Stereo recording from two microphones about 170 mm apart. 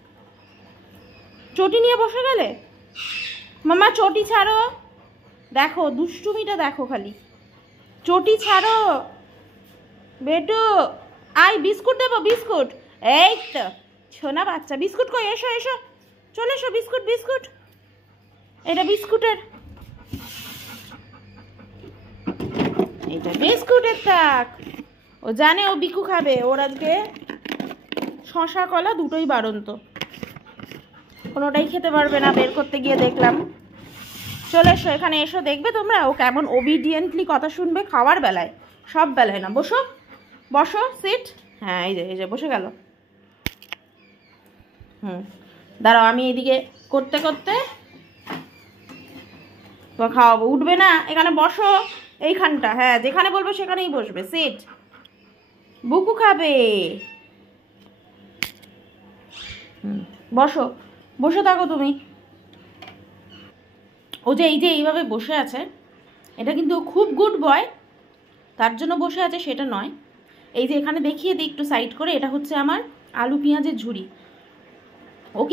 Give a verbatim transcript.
চটি নিয়ে বসে গেলে মামা, চটি ছাড়ো। দেখো দুষ্টুমিটা দেখো খালি, চটি ছাড়ো বেটু। আই বিস্কুট দেবো, বিস্কুট। এই তো সোনা বাচ্চা, বিস্কুট কই? এসো এসো, চলে এসো। বিস্কুট বিস্কুট, এটা বিস্কুটের, এটা বিস্কুটের তাক। ও জানে ও বিকু খাবে। ওর আজকে শশা কলা দুটোই বারন্ত, কোনোটাই খেতে পারবে না। বের করতে গিয়ে দেখলাম। চলে এসো, এখানে এসো, দেখবে তোমরা ও কেমন ওবিডিয়েন্টলি কথা শুনবে খাওয়ার বেলায়, সব বেলায় না। বসো বসো, সিট। হ্যাঁ এই যে এই যে বসে গেল। হুম দাঁড়াও, আমি এদিকে করতে করতে তো খাওয়াবো। উঠবে না, এখানে বসো এইখানটা। হ্যাঁ যেখানে বলবো সেখানেই বসবে, সিট। বুকু খাবে। হুম বসো, বসে থাকো তুমি। ও যে এই যে এইভাবে বসে আছে, এটা কিন্তু খুব গুড বয়, তার জন্য বসে আছে সেটা নয়। এই যে এখানে দেখিয়ে দিই একটু সাইড করে, এটা হচ্ছে আমার আলু পেঁয়াজের ঝুড়ি।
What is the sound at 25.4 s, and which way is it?
A woman's voice, 10° left (ahead or behind).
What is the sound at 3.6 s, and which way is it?
A woman's voice, 5° right (ahead or behind).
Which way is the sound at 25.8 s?
10° right (ahead or behind).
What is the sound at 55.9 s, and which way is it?
A woman's voice, centre (ahead or behind).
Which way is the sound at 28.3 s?
15° right (ahead or behind).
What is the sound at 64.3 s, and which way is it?
A woman's voice, 5° right (ahead or behind).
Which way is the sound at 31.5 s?
10° right (ahead or behind).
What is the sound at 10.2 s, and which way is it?
A woman's voice, 5° right (ahead or behind).